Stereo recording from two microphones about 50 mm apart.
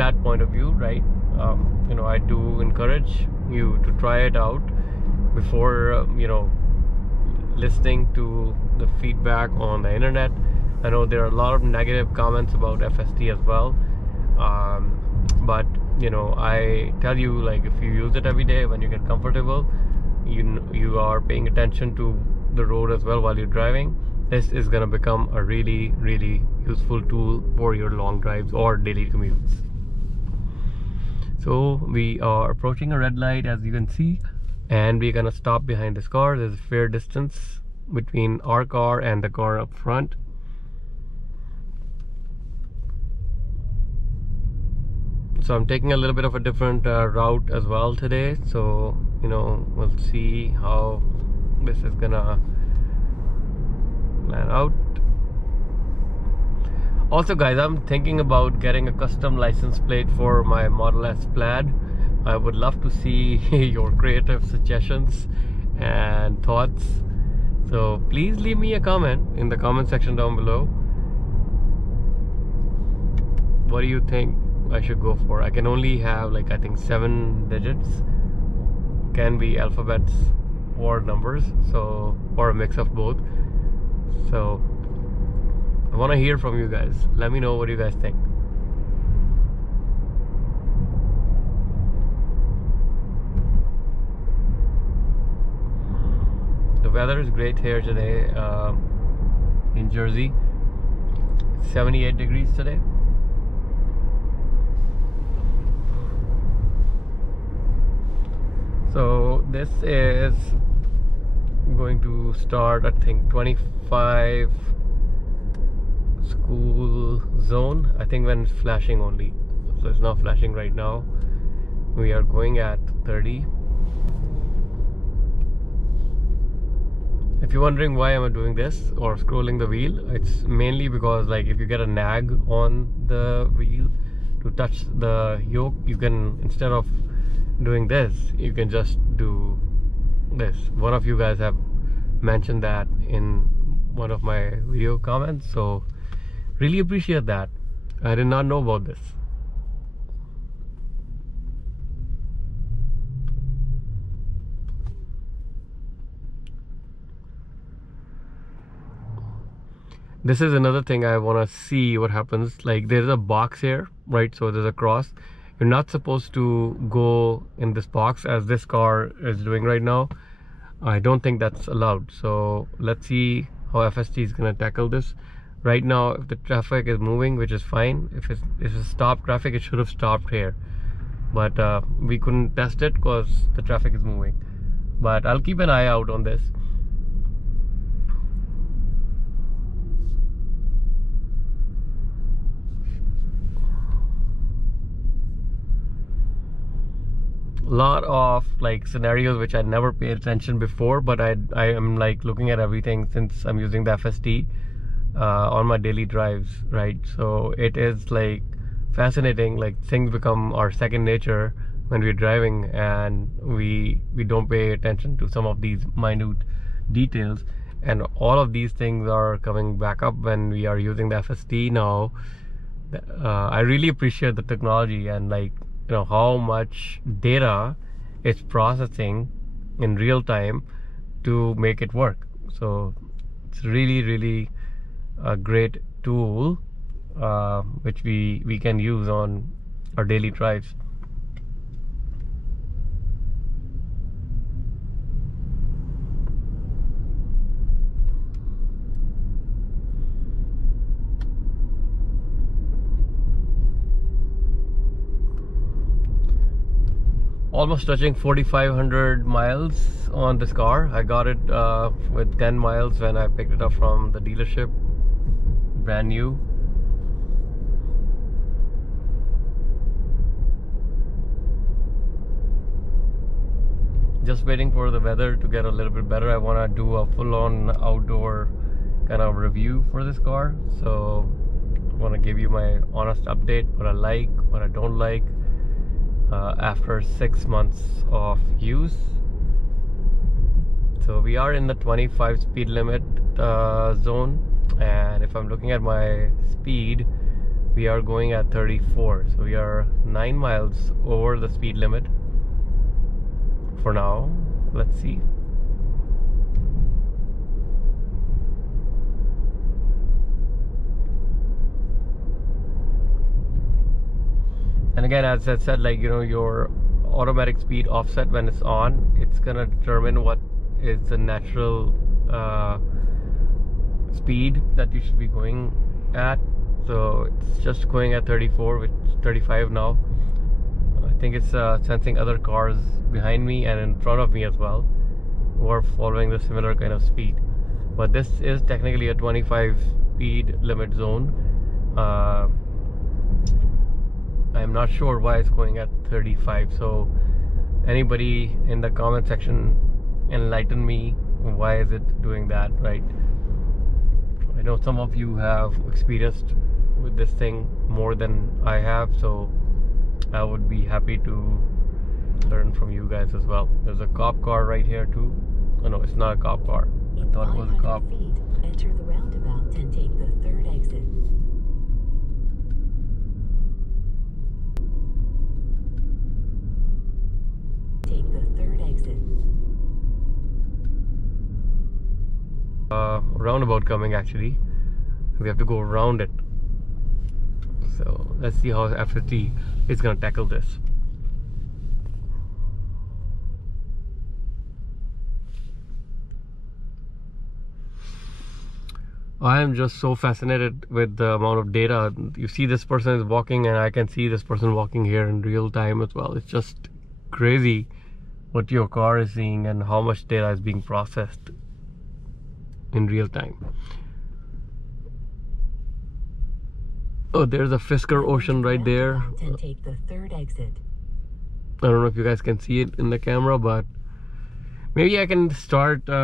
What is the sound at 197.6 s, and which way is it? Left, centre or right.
Speech, centre.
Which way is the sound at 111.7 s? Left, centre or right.
Centre.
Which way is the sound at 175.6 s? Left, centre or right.
Centre.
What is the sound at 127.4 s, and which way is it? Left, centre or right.
Speech, right.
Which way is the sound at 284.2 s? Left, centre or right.
Right.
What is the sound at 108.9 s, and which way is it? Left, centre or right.
Speech, right.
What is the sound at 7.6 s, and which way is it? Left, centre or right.
Speech, centre.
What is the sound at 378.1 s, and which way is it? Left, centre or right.
Vehicle, centre.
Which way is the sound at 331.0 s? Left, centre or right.
Centre.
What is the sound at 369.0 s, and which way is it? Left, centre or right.
Vehicle, centre.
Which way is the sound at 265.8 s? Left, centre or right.
Right.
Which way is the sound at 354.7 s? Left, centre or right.
Right.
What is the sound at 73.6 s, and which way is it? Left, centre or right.
Speech, centre.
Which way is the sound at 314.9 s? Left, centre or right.
Right.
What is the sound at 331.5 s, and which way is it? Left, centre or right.
Speech, right.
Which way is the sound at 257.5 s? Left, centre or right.
Right.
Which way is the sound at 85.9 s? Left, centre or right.
Centre.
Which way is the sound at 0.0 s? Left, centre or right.
Right.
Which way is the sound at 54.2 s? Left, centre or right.
Centre.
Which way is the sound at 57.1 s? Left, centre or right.
Centre.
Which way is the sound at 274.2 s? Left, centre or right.
Right.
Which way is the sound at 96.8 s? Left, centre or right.
Centre.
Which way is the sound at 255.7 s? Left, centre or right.
Right.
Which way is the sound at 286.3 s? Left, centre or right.
Right.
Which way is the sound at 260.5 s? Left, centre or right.
Right.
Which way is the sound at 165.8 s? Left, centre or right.
Centre.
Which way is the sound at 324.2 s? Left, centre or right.
Right.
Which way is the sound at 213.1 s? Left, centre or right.
Centre.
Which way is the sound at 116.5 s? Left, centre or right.
Centre.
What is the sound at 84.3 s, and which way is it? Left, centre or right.
Speech, centre.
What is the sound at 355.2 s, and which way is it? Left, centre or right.
Speech, right.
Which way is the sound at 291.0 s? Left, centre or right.
Right.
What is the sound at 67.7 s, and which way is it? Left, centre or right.
Speech, centre.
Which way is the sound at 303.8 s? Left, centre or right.
Right.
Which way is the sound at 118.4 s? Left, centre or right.
Right.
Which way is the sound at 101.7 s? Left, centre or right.
Right.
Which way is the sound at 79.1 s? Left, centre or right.
Centre.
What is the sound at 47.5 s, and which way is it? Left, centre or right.
Speech, centre.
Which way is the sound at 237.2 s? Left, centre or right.
Right.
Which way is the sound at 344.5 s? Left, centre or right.
Right.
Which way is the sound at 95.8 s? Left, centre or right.
Centre.